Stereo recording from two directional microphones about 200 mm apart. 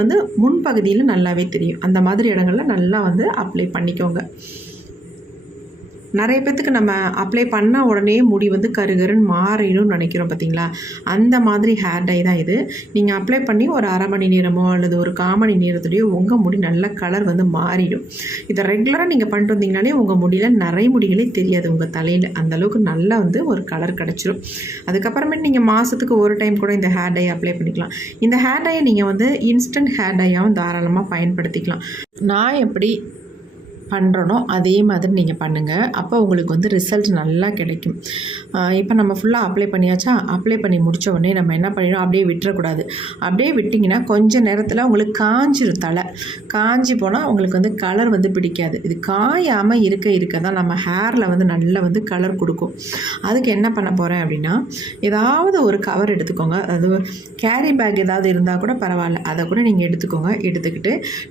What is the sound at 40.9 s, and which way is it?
Speech, 30° right (ahead or behind).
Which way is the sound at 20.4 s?
15° right (ahead or behind).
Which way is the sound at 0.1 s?
20° right (ahead or behind).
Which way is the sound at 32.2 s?
30° right (ahead or behind).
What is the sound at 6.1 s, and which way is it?
Speech, 15° right (ahead or behind).